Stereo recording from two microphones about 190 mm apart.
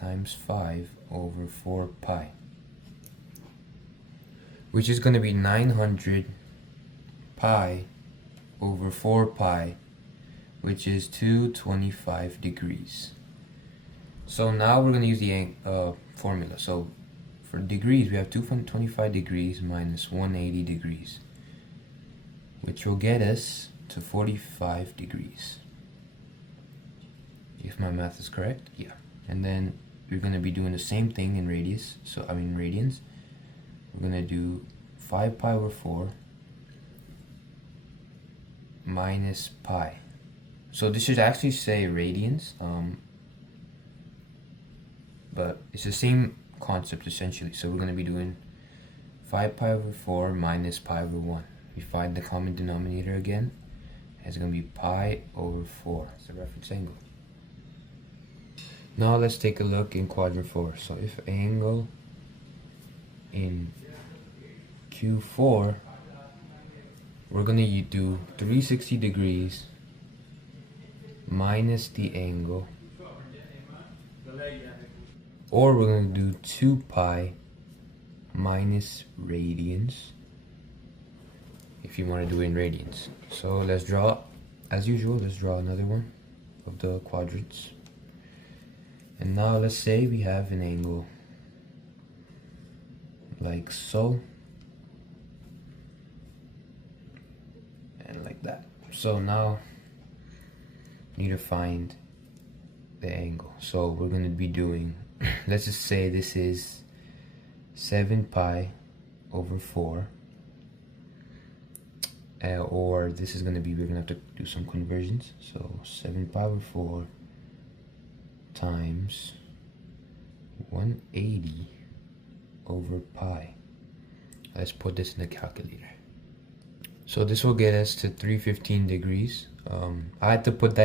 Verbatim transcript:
times five over four pi, which is going to be nine hundred pi over four pi, which is two hundred twenty-five degrees. So now we're going to use the uh, formula. So for degrees, we have two hundred twenty-five degrees minus one hundred eighty degrees, which will get us to forty-five degrees. If my math is correct, yeah. And then we're going to be doing the same thing in radius, so I mean radians. We're going to do five pi over four minus pi. So this should actually say radians, um, but it's the same concept essentially. So we're going to be doing five pi over four minus pi over one. We find the common denominator again. It's going to be pi over four. It's the reference angle. Now let's take a look in quadrant four. So if angle in Q four, we're going to do three hundred sixty degrees minus the angle, or we're going to do two pi minus radians if you want to do it in radians. So let's draw, as usual, let's draw another one of the quadrants. And now let's say we have an angle like so, and like that. So now we need to find the angle. So we're going to be doing, let's just say this is seven pi over four, uh, or this is going to be, we're going to have to do some conversions. So seven pi over four times one hundred eighty over pi. Let's put this in the calculator. So this will get us to three hundred fifteen degrees. Um, I had to put that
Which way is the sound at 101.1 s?
45° right (ahead or behind).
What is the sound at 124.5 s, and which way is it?
Speech, 50° right (ahead or behind).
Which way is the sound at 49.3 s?
55° right (ahead or behind).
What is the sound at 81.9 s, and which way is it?
Speech, 55° right (ahead or behind).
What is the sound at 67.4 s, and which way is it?
Speech, 50° right (ahead or behind).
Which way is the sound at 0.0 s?
55° right (ahead or behind).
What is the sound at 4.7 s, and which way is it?
Speech, 55° right (ahead or behind).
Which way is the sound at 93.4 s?
45° right (ahead or behind).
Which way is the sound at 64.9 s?
40° right (ahead or behind).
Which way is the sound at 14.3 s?
55° right (ahead or behind).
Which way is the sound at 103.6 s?
50° right (ahead or behind).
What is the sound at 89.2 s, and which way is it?
Speech, 45° right (ahead or behind).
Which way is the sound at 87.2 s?
45° right (ahead or behind).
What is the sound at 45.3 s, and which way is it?
Speech, 55° right (ahead or behind).